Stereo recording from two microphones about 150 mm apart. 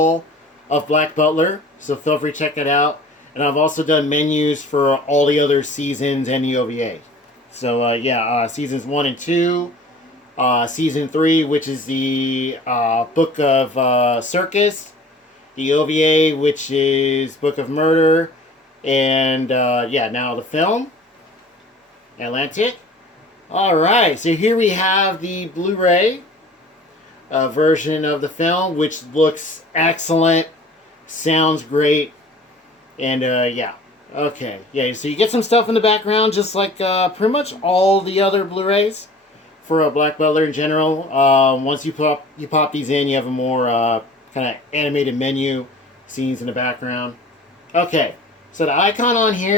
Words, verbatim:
of Black Butler, so feel free to check it out. And I've also done menus for all the other seasons and the O V A. So uh, yeah, uh, seasons one and two, uh, season three, which is the uh, Book of uh, Circus, the O V A, which is Book of Murder, and uh, yeah, now the film, Atlantic. All right, so here we have the Blu-ray uh, version of the film, which looks excellent, sounds great, and uh, yeah. Okay, yeah, so you get some stuff in the background, just like uh, pretty much all the other Blu-rays for uh, Black Butler in general. Uh, once you pop you pop these in, you have a more uh, kind of animated menu, scenes in the background. Okay, so the icon on here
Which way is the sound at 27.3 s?
55° left (ahead or behind).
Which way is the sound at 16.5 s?
55° left (ahead or behind).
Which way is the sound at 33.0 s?
55° left (ahead or behind).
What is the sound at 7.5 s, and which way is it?
Speech, 45° left (ahead or behind).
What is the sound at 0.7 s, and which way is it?
Speech, 55° left (ahead or behind).